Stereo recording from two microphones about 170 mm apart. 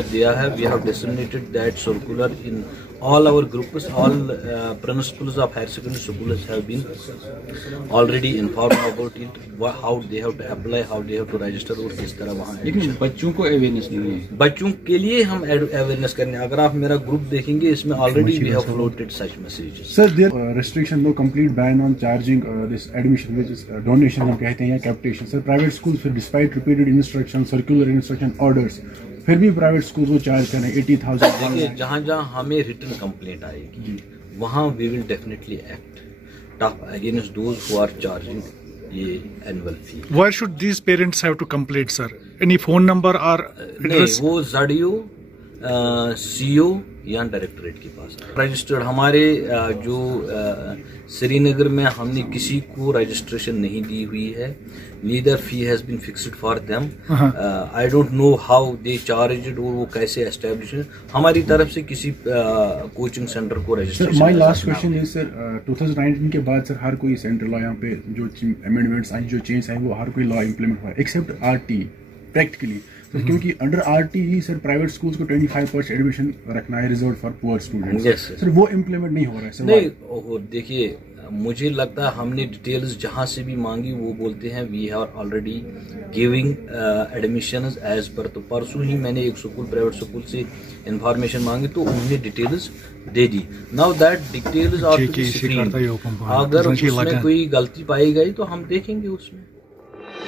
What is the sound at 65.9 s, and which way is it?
Speech, 60° right (ahead or behind).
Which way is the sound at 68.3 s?
60° right (ahead or behind).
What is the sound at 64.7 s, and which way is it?
Speech, 65° right (ahead or behind).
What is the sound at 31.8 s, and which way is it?
Speech, 10° left (ahead or behind).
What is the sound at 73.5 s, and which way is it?
Speech, 60° right (ahead or behind).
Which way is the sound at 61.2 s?
Centre (ahead or behind).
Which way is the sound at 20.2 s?
55° right (ahead or behind).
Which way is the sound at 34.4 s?
15° left (ahead or behind).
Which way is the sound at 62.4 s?
15° left (ahead or behind).